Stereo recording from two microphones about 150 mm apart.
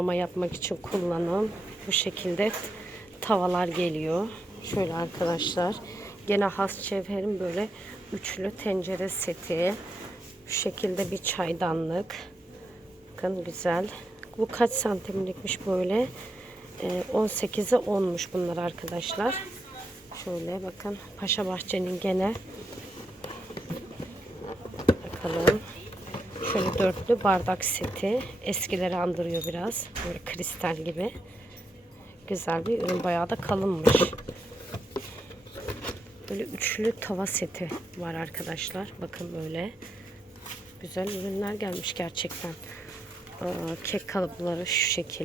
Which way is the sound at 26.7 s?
10° left (ahead or behind).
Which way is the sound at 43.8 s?
20° left (ahead or behind).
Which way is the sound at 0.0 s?
10° left (ahead or behind).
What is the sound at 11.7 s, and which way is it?
Speech, 10° right (ahead or behind).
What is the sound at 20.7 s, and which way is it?
Speech, 15° left (ahead or behind).